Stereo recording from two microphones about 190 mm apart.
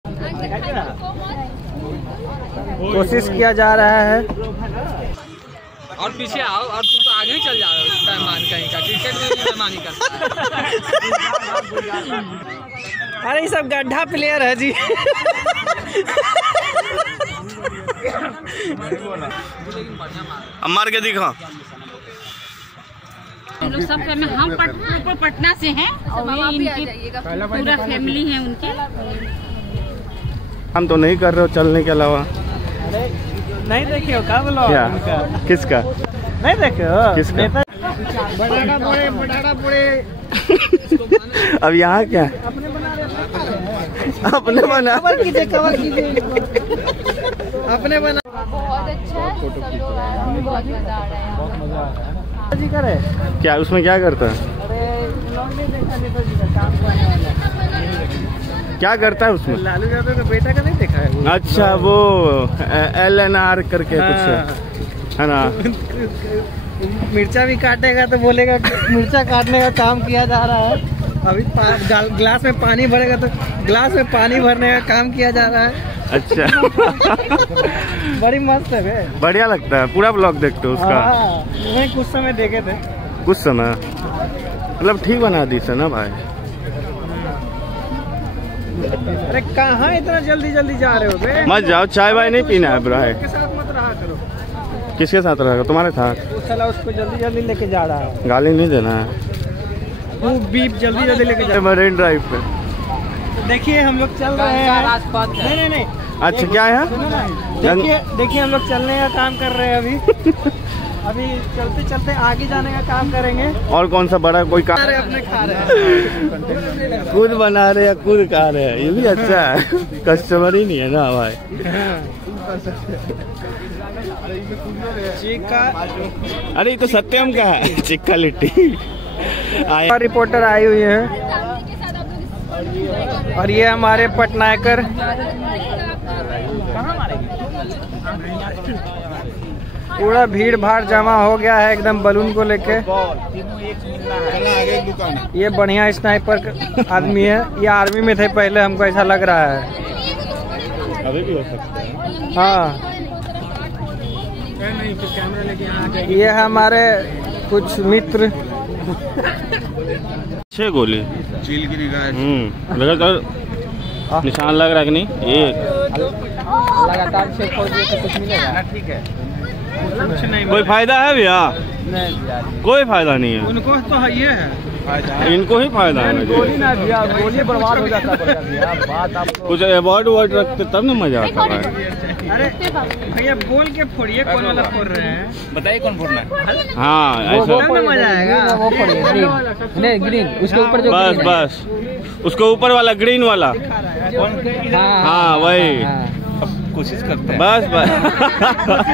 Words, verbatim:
कोशिश किया जा रहा है। और पीछे आओ, और तुम तो आगे ही चल जा रहे हो। मेहमान कहीं का क्रिकेट में भी मेहमानी करता है। अरे ये सब गड्ढा प्लेयर है जी। मार के दिखा। हम लोग सब फैमिली, हम पटना पटना से हैं और ये इनकी पूरा फैमिली है उनके। हम तो नहीं कर रहे हो चलने के अलावा। नहीं देखे हो का बोलो? क्या किसका नहीं देखे हो? किसका? बड़ाड़ा बड़े बड़ाड़ा बड़े। अब यहाँ क्या अपने बना रहे, अपने बना कवर कीजिए, कवर कीजिए अपने बना। बहुत अच्छा है, सब लोग आए हैं, बहुत मजा आ रहा है, बहुत मजा आ रहा है जी। करे क्या उसमें क्या करता है? अरे लोग नहीं देखा नेता जी का काम करने वाला क्या करता है उसमें? लालू यादव का बेटा का नहीं देखा है वो? अच्छा वो एल एन आर करके हाँ। कुछ है ना। मिर्चा भी काटेगा तो बोलेगा मिर्चा काटने का काम किया जा रहा है। अभी ग्लास में पानी भरेगा तो ग्लास में पानी भरने का काम किया जा रहा है। अच्छा बड़ी मस्त है, बढ़िया लगता है। पूरा ब्लॉग देखते हो उसका? नहीं कुछ समय देखे थे, कुछ समय मतलब ठीक बना दी से ना भाई। अरे कहाँ इतना जल्दी जल्दी जा रहे हो बे? मत जाओ, चाय वाय नहीं पीना है भाई। किसके साथ मत रहा करो। किसके साथ रहेगा? तुम्हारे साथ। उस साला उसको जल्दी जल्दी लेके जा रहा है। गाली नहीं देना है, वो बीप जल्दी जल्दी लेके जा। मरीन ड्राइव पे तो देखिए हम लोग चल रहे हैं। नहीं नहीं नहीं अच्छा क्या है? देखिए देखिए हम लोग चलने का काम कर रहे हैं अभी। अभी चलते चलते आगे जाने का काम करेंगे। और कौन सा बड़ा कोई काम अपने खा रहे हैं, खुद बना रहे हैं, खुद खा रहे हैं। ये भी अच्छा है, कस्टमर ही नहीं है ना भाई। अरे ये तो सत्यम का है, चिक्का लिट्टी। रिपोर्टर आई हुई है और ये हमारे पटनायकर। पूरा भीड़ भाड़ जमा हो गया है एकदम बलून को लेके। ये बढ़िया स्नाइपर आदमी है, ये आर्मी में थे पहले, हमको ऐसा लग रहा है। अभी भी हो सकता है हाँ। ये हमारे कुछ मित्र। छह गोली चील की निगाह लगा तो निशान लग रहा है कि नहीं? एक लगातार छह खोजिए तो कुछ मिलेगा ना। ठीक है, कुछ नहीं। कोई फायदा है भैया? नहीं, कोई फायदा नहीं है। उनको तो ये है, इनको ही फायदा है। गोली ना भैया, गोली बर्बाद हो जाता है भैया। बात आपको कुछ अवार्ड वार्ड रखते तब ना मजा आता है। अरे भैया बोल के फोड़िए, कौन वाला फोड़ रहे हैं बताइए, कौन फोड़ना है? हाँ ऐसा मजा आएगा। वो फोड़िए नहीं, ग्रीन उसके ऊपर जो बस बस उसके ऊपर वाला ग्रीन वाला। हाँ वही कोशिश करते हैं बस बस।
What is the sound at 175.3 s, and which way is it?
Speech, 5° left (ahead or behind).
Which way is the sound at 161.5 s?
70° left (ahead or behind).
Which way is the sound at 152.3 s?
20° left (ahead or behind).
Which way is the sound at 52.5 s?
15° left (ahead or behind).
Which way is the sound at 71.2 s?
80° left.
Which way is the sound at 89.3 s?
50° left (ahead or behind).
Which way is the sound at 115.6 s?
10° left (ahead or behind).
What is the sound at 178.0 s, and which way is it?
Speech, 70° left (ahead or behind).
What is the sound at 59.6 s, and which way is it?
Speech, 90° left.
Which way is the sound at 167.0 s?
40° right (ahead or behind).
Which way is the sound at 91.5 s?
5° left (ahead or behind).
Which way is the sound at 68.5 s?
15° left (ahead or behind).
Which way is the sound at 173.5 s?
85° left.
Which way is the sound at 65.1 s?
15° left (ahead or behind).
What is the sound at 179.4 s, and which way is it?
Speech, 5° left (ahead or behind).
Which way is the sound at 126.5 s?
30° left (ahead or behind).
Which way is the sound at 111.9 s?
15° left (ahead or behind).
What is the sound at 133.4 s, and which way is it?
Speech, 5° left (ahead or behind).